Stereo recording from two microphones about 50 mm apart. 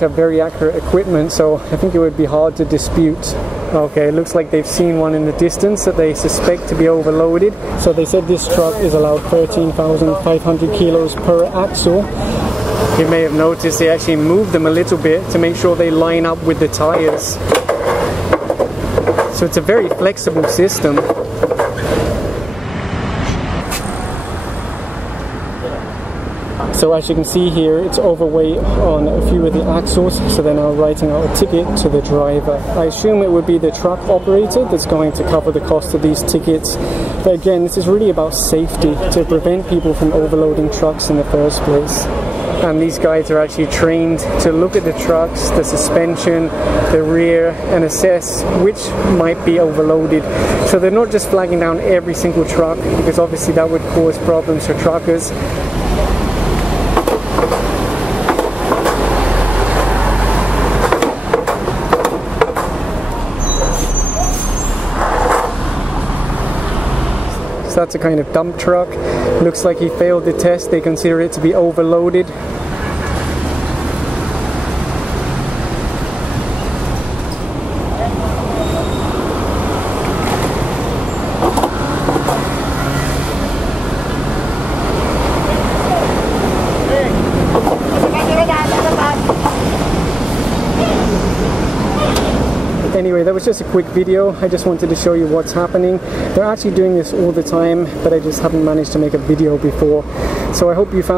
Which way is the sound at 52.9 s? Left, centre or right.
Right.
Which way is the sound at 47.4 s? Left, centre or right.
Centre.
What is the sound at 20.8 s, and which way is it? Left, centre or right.
Drawer open or close, centre.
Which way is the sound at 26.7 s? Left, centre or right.
Right.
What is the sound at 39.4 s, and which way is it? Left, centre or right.
Speech, right.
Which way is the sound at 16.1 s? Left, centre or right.
Left.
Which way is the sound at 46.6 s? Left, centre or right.
Right.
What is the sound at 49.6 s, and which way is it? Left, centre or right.
Speech, centre.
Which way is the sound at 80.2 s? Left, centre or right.
Right.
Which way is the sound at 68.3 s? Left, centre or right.
Centre.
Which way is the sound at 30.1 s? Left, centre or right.
Right.